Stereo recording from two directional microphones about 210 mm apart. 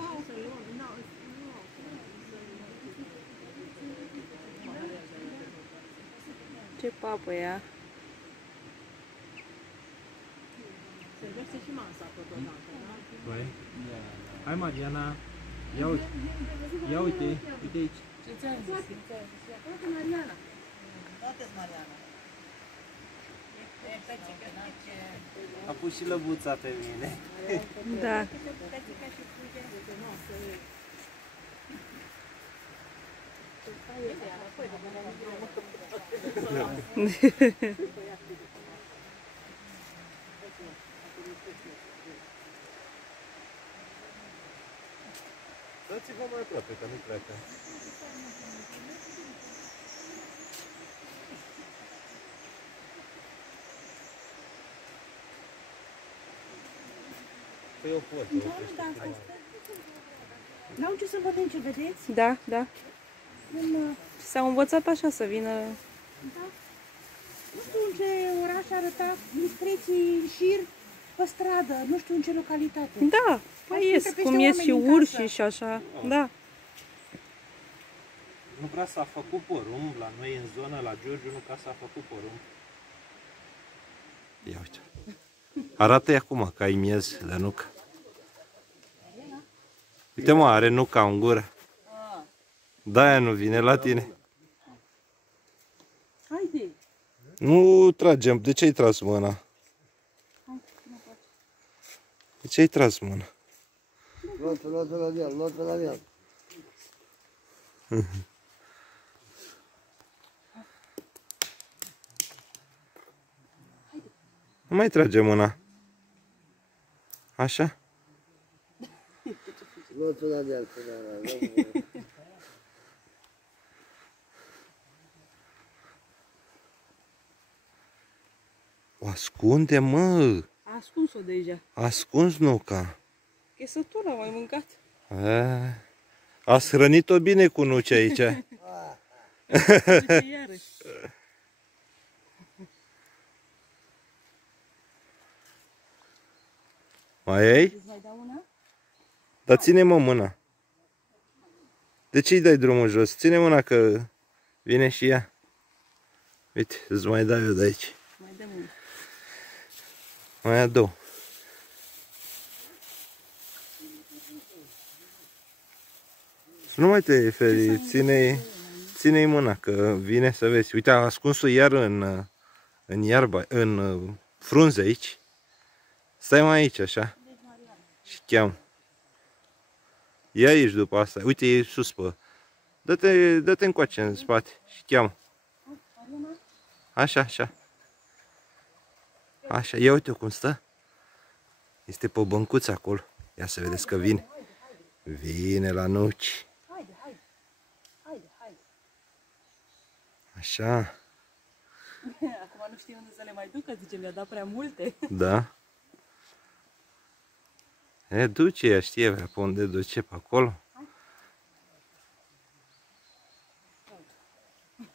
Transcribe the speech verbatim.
泡水我闻到很好吃的声音。这宝贝啊！喂，还嘛钱呢？要要一点一点。就这样子，现在是。我怎么样了？我怎么样了？ А пустила буцата мine. Да. Dați-vă mai aproape, că nu pleacă. Păi o pot. N-au ce să vedem ce vedeți? Da, da. S-au învățat așa să vină. Da. Nu știu în ce oraș arăta dispreții în șir pe stradă, nu știu în ce localitate. Da, mai ies, cum ies și urși și așa, da. Nu prea s-a făcut porumb la noi în zona, la Giurgiu, nu prea s-a făcut porumb. Ia uite. Arată-i acum ca ai miez de nucă. Uite mă, are nuca în gură. De-aia nu vine la tine. Haide! Nu tragem, de ce ai tras mâna? De ce ai tras mâna? Luați-o, luați-o la deal, luați-o la deal. Nu mai trage mâna. Așa? Luați-o la deal, o ascunde, mă! A ascuns-o deja. A ascuns nuca. Chesătura m-ai mâncat. Ați hrănit-o bine cu nuci aici. Iarăși. Mai ai? Îți mai dau una? Dar ține-mă mâna. De ce îi dai drumul jos? Ține mâna că vine și ea. Uite, îți mai dau eu de aici. Mai dăm una. Mai ia două. Să nu mai te feri, ține-i ține-i mâna că vine să vezi. Uite, a ascuns-o iar în, în iarba, în frunze aici. Stai mai aici, așa. Și cheam. Ia aici după asta. Uite, e sus pe. Dă-te, dă-te încoace în spate și cheamă. Așa, așa. Așa, ia uite cum stă. Este pe băncuță acolo. Ia să vedeți că vine. Vine la nuci. Așa. Acum nu știu unde să le mai ducă, zice, mi-a dat prea multe. Da. E, duce, ea știe vrea pe unde duce, pe acolo.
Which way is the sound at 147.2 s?
5° left (ahead or behind).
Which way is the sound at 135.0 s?
Centre (ahead or behind).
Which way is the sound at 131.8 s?
5° right (ahead or behind).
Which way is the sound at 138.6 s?
15° right (ahead or behind).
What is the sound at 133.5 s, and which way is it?
Speech, 50° left (ahead or behind).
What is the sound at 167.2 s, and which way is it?
Speech, 10° left (ahead or behind).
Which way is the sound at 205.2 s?
5° left (ahead or behind).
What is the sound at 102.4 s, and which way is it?
Speech, centre (ahead or behind).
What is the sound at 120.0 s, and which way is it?
Speech, 45° right (ahead or behind).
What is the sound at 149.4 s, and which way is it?
Speech, 5° left (ahead or behind).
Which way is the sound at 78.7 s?
40° right (ahead or behind).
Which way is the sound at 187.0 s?
5° left (ahead or behind).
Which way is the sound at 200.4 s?
5° left (ahead or behind).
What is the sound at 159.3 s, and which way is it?
Wheeze, 10° left (ahead or behind).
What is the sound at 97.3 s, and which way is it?
Speech, centre (ahead or behind).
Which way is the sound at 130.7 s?
55° left (ahead or behind).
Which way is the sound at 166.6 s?
10° left (ahead or behind).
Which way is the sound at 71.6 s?
45° left (ahead or behind).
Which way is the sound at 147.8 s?
25° left (ahead or behind).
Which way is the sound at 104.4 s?
30° right (ahead or behind).